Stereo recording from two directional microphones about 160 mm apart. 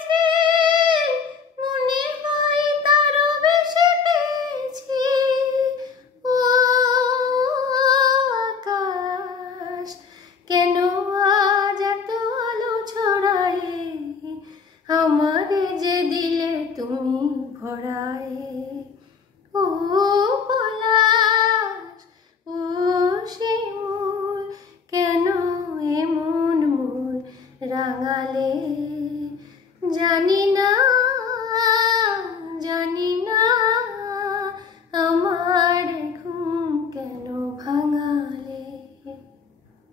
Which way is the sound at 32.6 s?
25° right (ahead or behind).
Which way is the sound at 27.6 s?
25° right (ahead or behind).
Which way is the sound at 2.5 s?
30° right (ahead or behind).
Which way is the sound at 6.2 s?
25° right (ahead or behind).